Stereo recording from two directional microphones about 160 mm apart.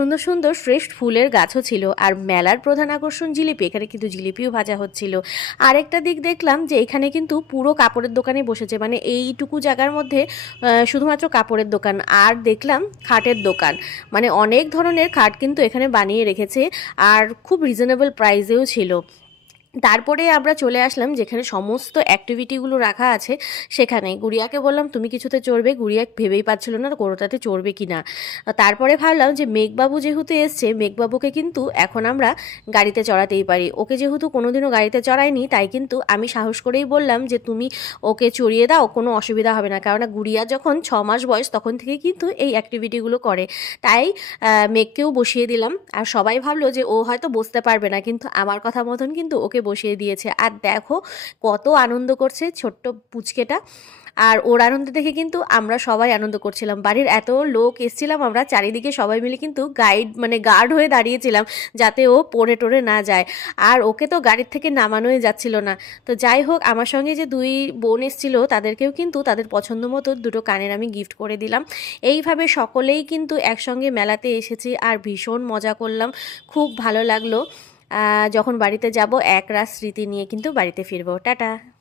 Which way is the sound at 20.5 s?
20° left (ahead or behind).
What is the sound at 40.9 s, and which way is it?
Speech, 20° left (ahead or behind).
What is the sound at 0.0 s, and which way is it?
A woman's voice, 15° left (ahead or behind).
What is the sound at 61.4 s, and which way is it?
A woman's voice, 25° left (ahead or behind).